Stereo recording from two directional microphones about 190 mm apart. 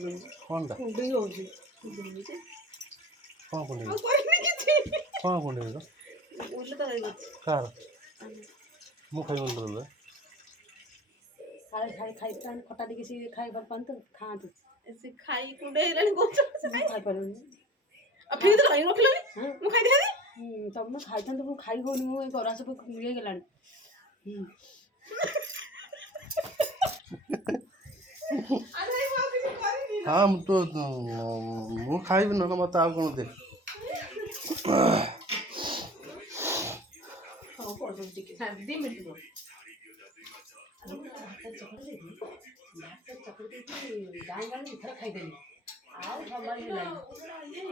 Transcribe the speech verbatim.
କ'ଣଟା କୁଣ୍ଡେଇ ହେଉଛି କ'ଣ କୁଣ୍ଡେଇ କ'ଣ କୁଣ୍ଡେଇ କାହାର ମୁଁ ଖାଇବି ବୋଲେ ଖାଇ ଖାଇ ଖଟା ଟିକେ ସେ ଖାଇ ଭଲ ପାଆନ୍ତୁ ଖାଆନ୍ତୁ ସେ ଖାଇ କୁଣ୍ଡେଇ ହେଲାଣି ଖାଇପାରିବନି ମୁଁ ଖାଇଦେବି ତମେ ଖାଇଥାନ୍ତୁ ମୁଁ ଖାଇ ହେଉନି ମୁଁ ଏଇ ଗରା ସବୁ ଇଏ ହେଇଗଲାଣି ହଁ ମୁଁ ତ ମୁଁ ଖାଇବି ନା ମୋତେ ଆଉ କ'ଣ ଦେ ଚକଟି ଖାଇଦେଲି ଆଉ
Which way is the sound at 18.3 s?
90° right.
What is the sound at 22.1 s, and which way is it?
Speech, 30° left (ahead or behind).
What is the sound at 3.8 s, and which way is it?
A child's voice, 85° right.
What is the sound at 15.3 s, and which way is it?
A woman's voice, 90° right.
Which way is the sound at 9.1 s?
25° right (ahead or behind).